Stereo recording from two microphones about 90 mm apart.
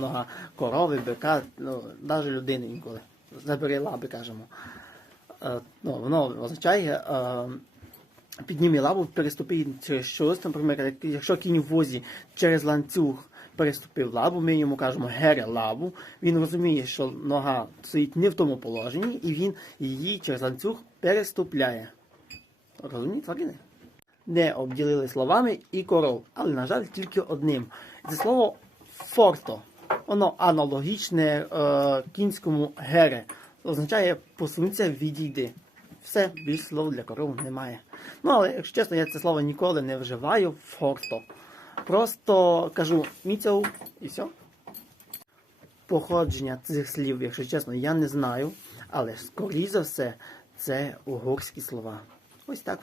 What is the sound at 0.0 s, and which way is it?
Speech, 40° left (ahead or behind).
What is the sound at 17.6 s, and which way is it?
Speech, 35° left (ahead or behind).